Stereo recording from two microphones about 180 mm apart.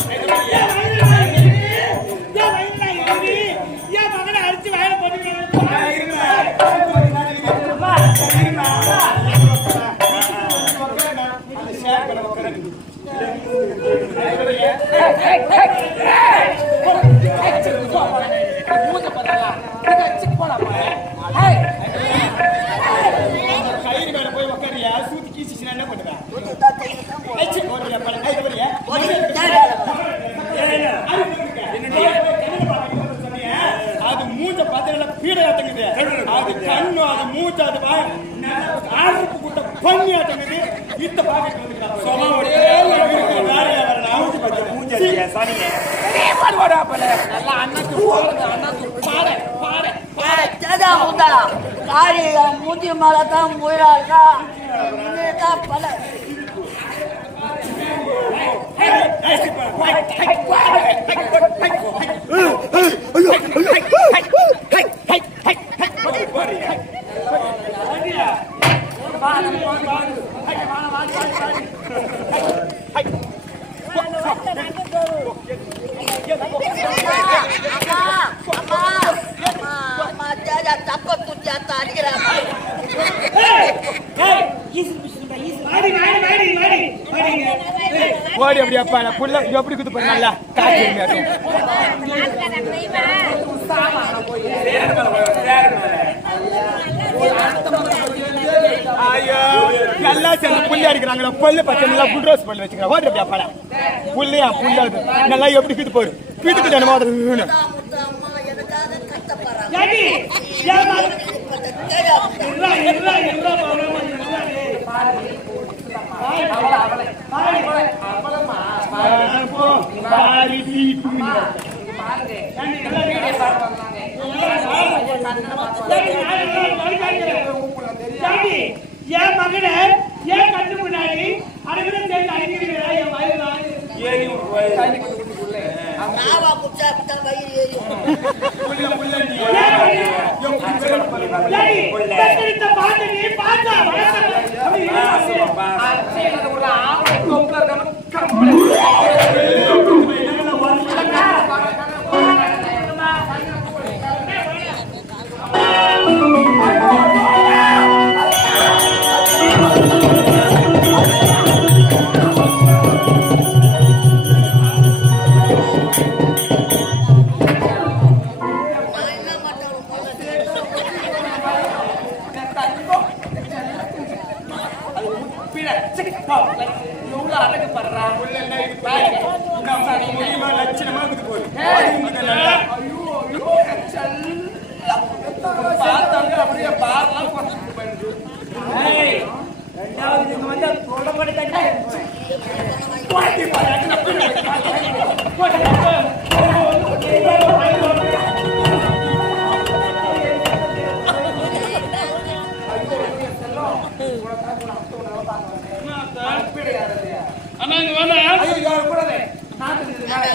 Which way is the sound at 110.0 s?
30° right (ahead or behind).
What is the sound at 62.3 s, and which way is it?
A man's voice, 10° right (ahead or behind).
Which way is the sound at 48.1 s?
20° left (ahead or behind).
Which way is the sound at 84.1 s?
30° right (ahead or behind).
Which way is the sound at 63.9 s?
Centre (ahead or behind).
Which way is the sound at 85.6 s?
65° right (ahead or behind).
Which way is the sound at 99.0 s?
15° left (ahead or behind).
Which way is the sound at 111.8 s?
45° left (ahead or behind).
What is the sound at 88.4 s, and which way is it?
A man's voice, 5° left (ahead or behind).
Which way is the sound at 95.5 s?
10° right (ahead or behind).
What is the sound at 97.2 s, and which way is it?
Chatter, 20° right (ahead or behind).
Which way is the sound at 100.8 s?
10° left (ahead or behind).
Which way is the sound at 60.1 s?
50° left (ahead or behind).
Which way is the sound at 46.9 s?
10° left (ahead or behind).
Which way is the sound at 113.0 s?
Centre (ahead or behind).